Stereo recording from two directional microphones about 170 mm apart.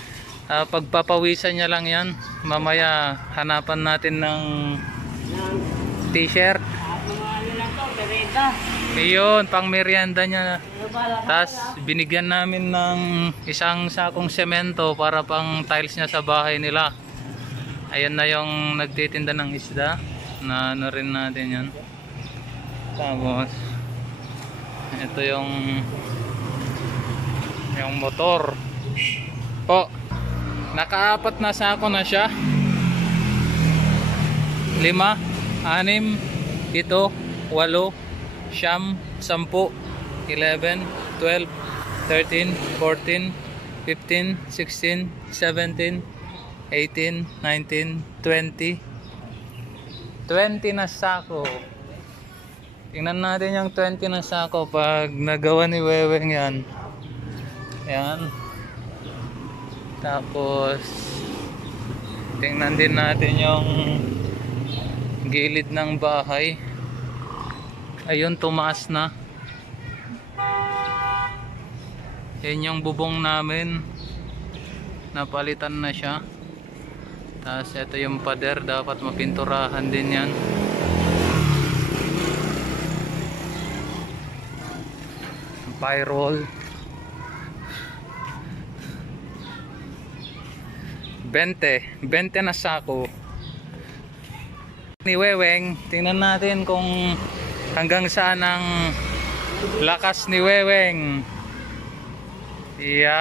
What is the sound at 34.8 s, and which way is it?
Speech, centre (ahead or behind).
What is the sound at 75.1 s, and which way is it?
Speech, 5° left (ahead or behind).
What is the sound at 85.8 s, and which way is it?
Speech, 15° left (ahead or behind).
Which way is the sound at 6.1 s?
15° left (ahead or behind).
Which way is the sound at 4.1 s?
10° right (ahead or behind).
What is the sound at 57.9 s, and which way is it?
Speech, 10° right (ahead or behind).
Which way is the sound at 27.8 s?
15° left (ahead or behind).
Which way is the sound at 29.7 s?
5° left (ahead or behind).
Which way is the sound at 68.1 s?
30° left (ahead or behind).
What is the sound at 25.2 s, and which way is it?
Speech, 5° left (ahead or behind).